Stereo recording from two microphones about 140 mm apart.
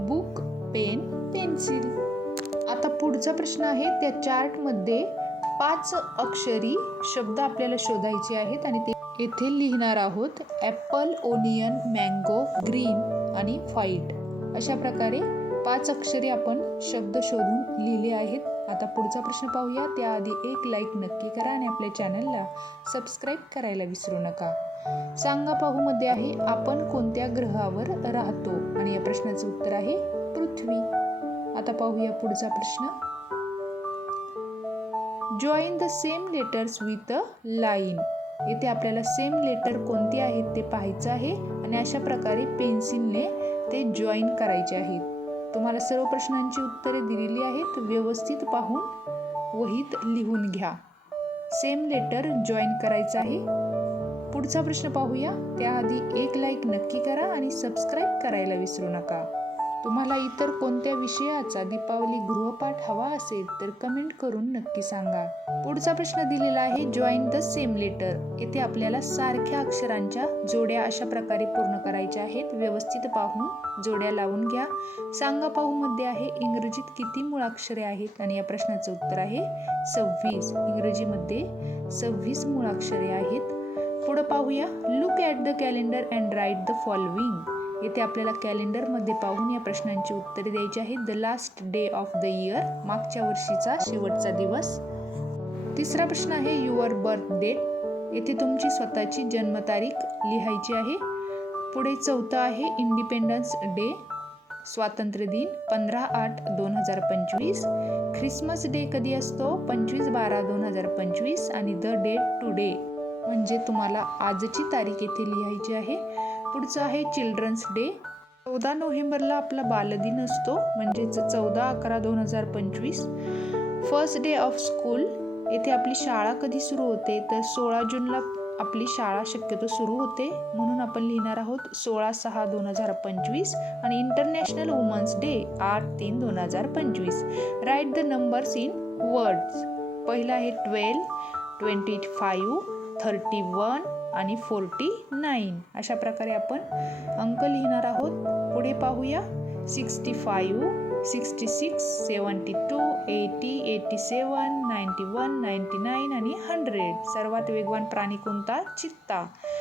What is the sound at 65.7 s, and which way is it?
Speech, 25° right (ahead or behind).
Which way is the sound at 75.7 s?
15° right (ahead or behind).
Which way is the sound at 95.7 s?
25° right (ahead or behind).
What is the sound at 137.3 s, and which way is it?
Speech, 10° right (ahead or behind).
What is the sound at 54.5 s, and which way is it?
Speech, 20° right (ahead or behind).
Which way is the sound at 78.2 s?
20° right (ahead or behind).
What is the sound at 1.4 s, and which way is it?
Music, 30° right (ahead or behind).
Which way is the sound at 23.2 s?
30° right (ahead or behind).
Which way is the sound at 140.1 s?
10° right (ahead or behind).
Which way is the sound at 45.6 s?
25° right (ahead or behind).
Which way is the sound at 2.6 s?
25° right (ahead or behind).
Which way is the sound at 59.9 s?
25° right (ahead or behind).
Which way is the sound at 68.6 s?
20° right (ahead or behind).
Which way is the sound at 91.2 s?
20° right (ahead or behind).